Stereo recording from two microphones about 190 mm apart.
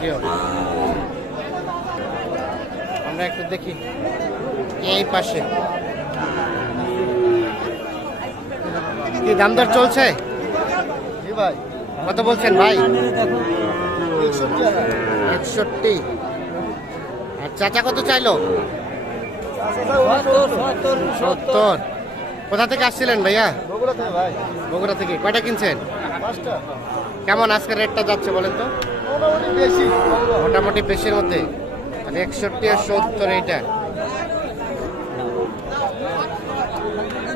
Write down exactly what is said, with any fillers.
আমরা একটু দেখি এই পাশে কি দাম দর চলছে। ভাই কত বলছেন ভাই? একষট্টি। আর চাচা কত চাইলো? সত্তর। কোথা থেকে আসছিলেন ভাইয়া? বগুড়া থেকে। ভাই বগুড়া থেকে কয়টা কিনছেন? পাঁচটা। কেমন আজকের রেটটা যাচ্ছে বলেন তো? মোটামুটি বেশি, মোটামুটি বেশির মধ্যে। তাহলে একষট্টি আর সত্তর এইটা।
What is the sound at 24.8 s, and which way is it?
A man's voice, centre (ahead or behind).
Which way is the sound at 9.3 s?
Centre (ahead or behind).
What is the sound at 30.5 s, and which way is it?
A man's voice, centre (ahead or behind).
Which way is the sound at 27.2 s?
Centre (ahead or behind).